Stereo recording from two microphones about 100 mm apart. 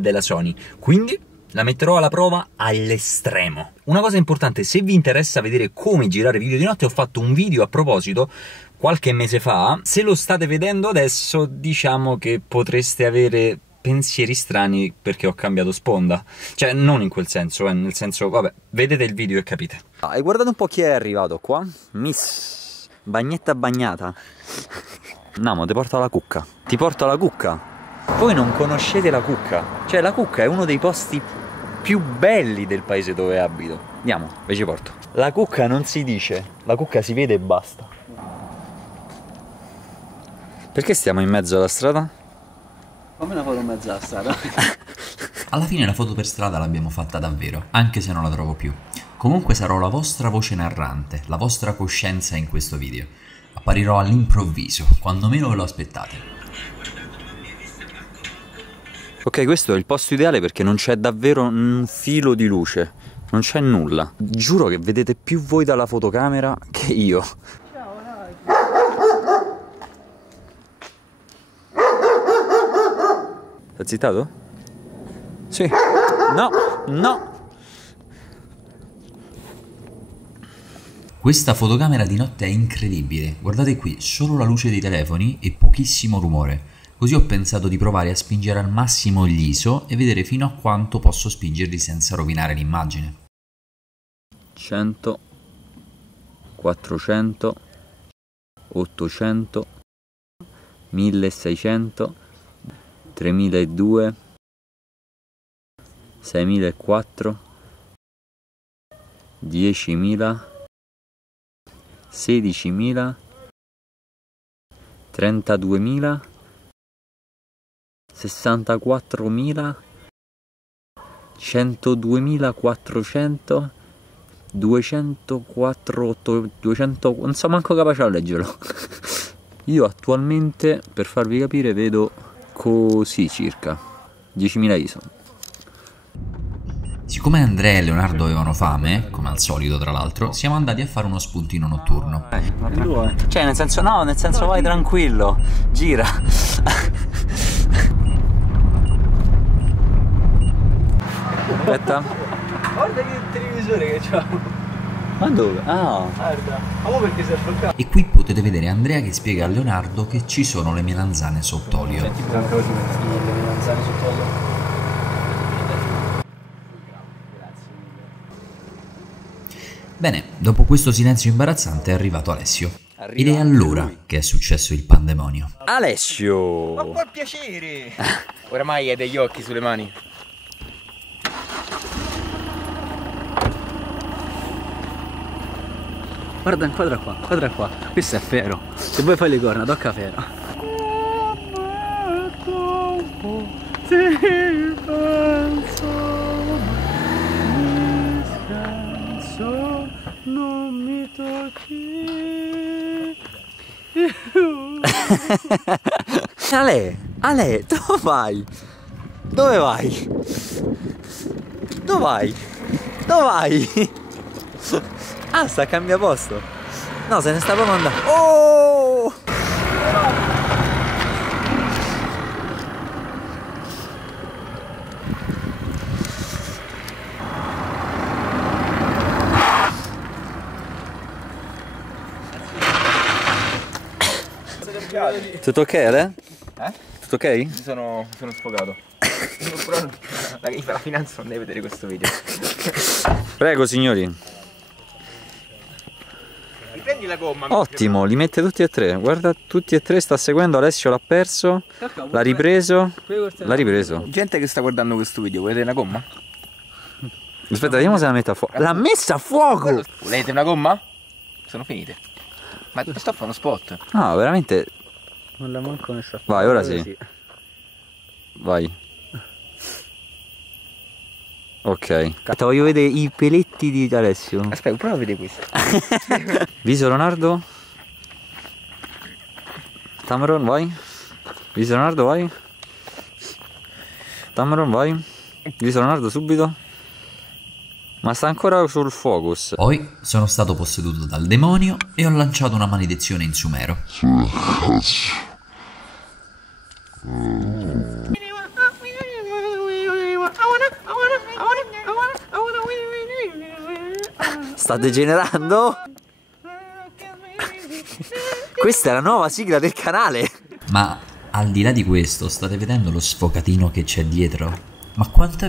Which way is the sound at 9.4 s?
Centre (ahead or behind).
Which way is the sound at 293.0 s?
Centre (ahead or behind).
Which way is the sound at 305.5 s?
Centre (ahead or behind).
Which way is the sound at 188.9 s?
10° right (ahead or behind).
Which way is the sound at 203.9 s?
Centre (ahead or behind).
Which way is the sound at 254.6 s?
30° right (ahead or behind).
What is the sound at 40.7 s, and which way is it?
Speech, centre (ahead or behind).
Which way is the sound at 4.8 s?
5° left (ahead or behind).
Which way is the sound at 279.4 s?
10° left (ahead or behind).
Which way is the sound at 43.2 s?
Centre (ahead or behind).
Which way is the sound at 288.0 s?
Centre (ahead or behind).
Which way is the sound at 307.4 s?
Centre (ahead or behind).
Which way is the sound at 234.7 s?
Centre (ahead or behind).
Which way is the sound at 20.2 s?
35° left (ahead or behind).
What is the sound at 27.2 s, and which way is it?
Speech, 30° right (ahead or behind).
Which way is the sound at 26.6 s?
10° right (ahead or behind).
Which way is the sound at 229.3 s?
15° left (ahead or behind).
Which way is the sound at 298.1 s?
5° left (ahead or behind).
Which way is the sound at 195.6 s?
35° left (ahead or behind).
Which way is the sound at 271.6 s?
Centre (ahead or behind).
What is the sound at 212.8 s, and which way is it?
Speech, 10° left (ahead or behind).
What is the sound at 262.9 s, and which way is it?
Speech, centre (ahead or behind).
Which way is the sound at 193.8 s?
Centre (ahead or behind).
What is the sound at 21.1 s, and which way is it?
Speech, 25° right (ahead or behind).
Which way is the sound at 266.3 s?
Centre (ahead or behind).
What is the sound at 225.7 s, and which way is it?
Vehicle, centre (ahead or behind).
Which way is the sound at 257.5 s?
Centre (ahead or behind).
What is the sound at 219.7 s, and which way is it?
Vehicle, 15° left (ahead or behind).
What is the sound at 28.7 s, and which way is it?
Speech, centre (ahead or behind).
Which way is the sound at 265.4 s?
25° right (ahead or behind).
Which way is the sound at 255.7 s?
Centre (ahead or behind).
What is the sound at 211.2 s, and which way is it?
Vehicle, centre (ahead or behind).